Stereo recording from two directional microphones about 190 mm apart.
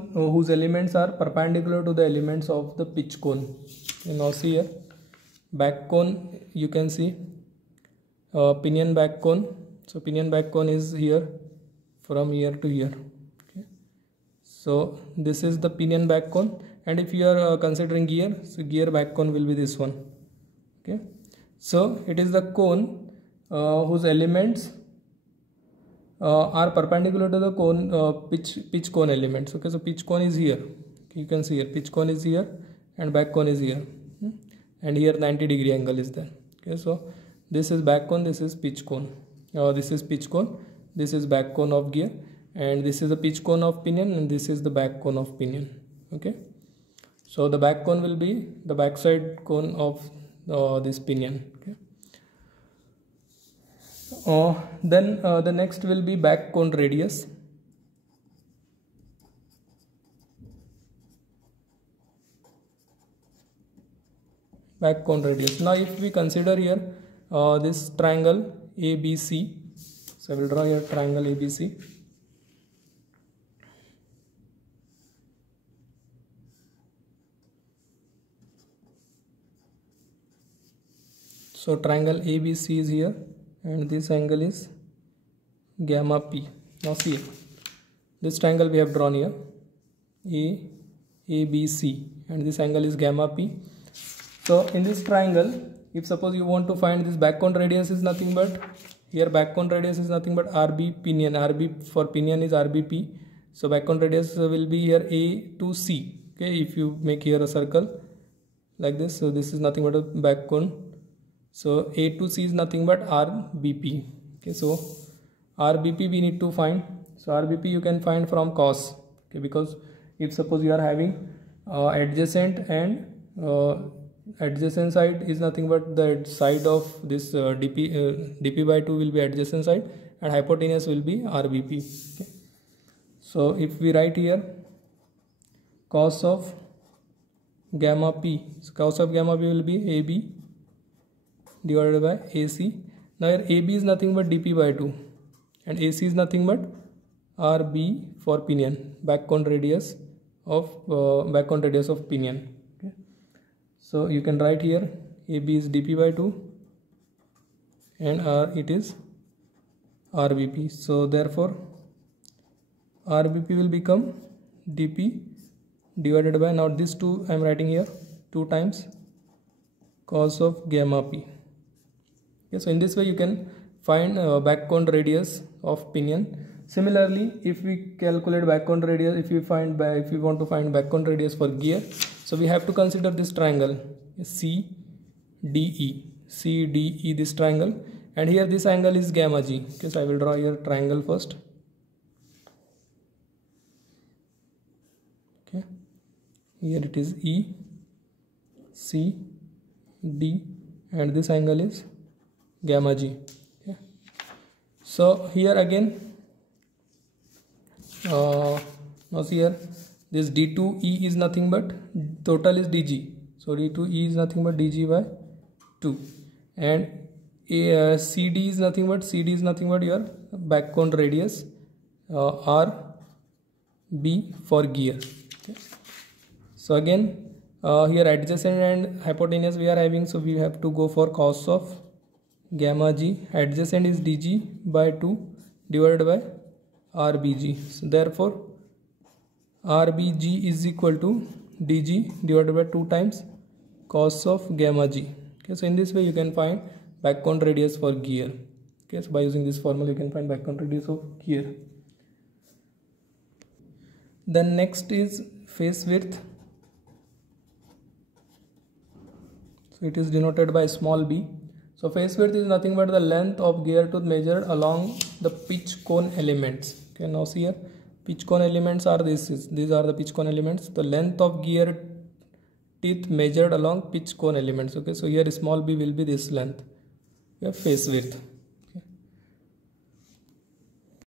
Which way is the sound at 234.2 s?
30° right (ahead or behind).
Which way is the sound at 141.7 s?
30° right (ahead or behind).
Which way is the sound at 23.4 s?
20° right (ahead or behind).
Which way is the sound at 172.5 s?
25° right (ahead or behind).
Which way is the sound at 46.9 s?
25° right (ahead or behind).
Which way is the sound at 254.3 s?
30° right (ahead or behind).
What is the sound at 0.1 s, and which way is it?
Speech, 15° right (ahead or behind).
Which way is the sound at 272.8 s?
30° right (ahead or behind).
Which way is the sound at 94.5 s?
15° right (ahead or behind).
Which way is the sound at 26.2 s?
20° right (ahead or behind).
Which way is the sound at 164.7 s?
35° right (ahead or behind).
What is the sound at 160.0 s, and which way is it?
A man's voice, 30° right (ahead or behind).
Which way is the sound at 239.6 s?
30° right (ahead or behind).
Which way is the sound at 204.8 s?
30° right (ahead or behind).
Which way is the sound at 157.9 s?
30° right (ahead or behind).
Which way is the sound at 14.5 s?
30° right (ahead or behind).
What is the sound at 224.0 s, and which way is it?
A man's voice, 25° right (ahead or behind).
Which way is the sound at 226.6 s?
30° right (ahead or behind).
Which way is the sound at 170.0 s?
30° right (ahead or behind).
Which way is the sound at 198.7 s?
30° right (ahead or behind).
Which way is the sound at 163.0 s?
30° right (ahead or behind).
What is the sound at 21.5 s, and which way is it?
Speech, 30° right (ahead or behind).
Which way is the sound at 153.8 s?
20° right (ahead or behind).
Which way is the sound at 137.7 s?
30° right (ahead or behind).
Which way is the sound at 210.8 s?
30° right (ahead or behind).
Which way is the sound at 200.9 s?
30° right (ahead or behind).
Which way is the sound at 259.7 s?
35° right (ahead or behind).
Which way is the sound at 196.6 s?
30° right (ahead or behind).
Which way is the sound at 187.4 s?
30° right (ahead or behind).